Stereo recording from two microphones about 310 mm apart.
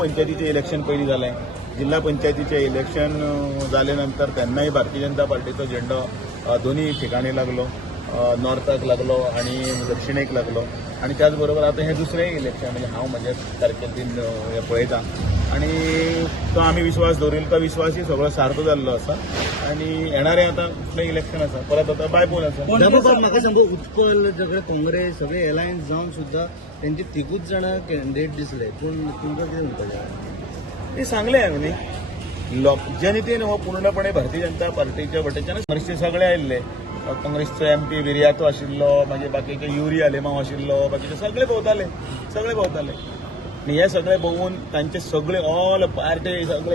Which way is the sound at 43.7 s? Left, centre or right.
Centre.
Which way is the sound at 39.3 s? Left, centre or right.
Centre.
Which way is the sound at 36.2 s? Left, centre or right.
Centre.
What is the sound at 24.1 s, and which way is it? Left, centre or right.
Speech, left.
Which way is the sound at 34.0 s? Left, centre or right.
Centre.